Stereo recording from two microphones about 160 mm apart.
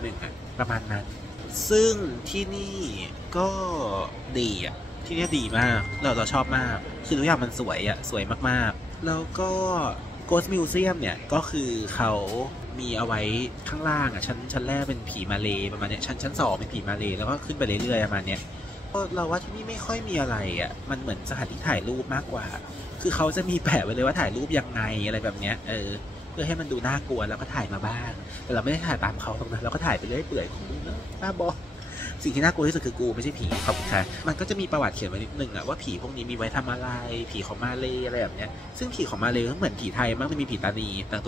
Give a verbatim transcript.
หนึ่งอะประมาณนั้นซึ่งที่นี่ก็ดีอ่ะที่นี่ดีมากเราเราชอบมากคือทุกอย่างมันสวยอ่ะสวยมากๆแล้วก็ Ghost Museum เนี่ยก็คือเขามีเอาไว้ข้างล่างอ่ะชั้นชั้นแรกเป็นผีมาเลประมาณนี้ชั้นชั้นสองเป็นผีมาเลแล้วก็ขึ้นไปเรื่อยๆประมาณนี้ก็เราว่าที่นี่ไม่ค่อยมีอะไรอ่ะมันเหมือนสถานที่ถ่ายรูปมากกว่าคือเขาจะมีแปะไว้เลยว่าถ่ายรูปยังไงอะไรแบบเนี้ยเออเพื่อให้มันดูน่ากลัวแล้วก็ถ่ายมาบ้างแต่เราไม่ได้ถ่ายตามเขาตรงนั้นเราก็ถ่ายไปเรื่อยเปื่อยของมึงเนาะบ้าบอสิ่งที่น่ากลัวที่สุดคือกูไม่ใช่ผีขอบคุณค่ะมันก็จะมีประวัติเขียนไว้นิดนึงอะว่าผีพวกนี้มีไว้ทำอะไรผีของมาเลอะไรแบบเนี้ยซึ่งผีของมาเลก็เหมือนผีไทยมากมันมีผีตานีแต่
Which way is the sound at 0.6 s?
5° left (ahead or behind).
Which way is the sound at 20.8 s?
10° left (ahead or behind).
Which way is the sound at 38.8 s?
5° left (ahead or behind).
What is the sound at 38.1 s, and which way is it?
Speech, 20° left (ahead or behind).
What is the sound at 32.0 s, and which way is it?
Speech, 5° left (ahead or behind).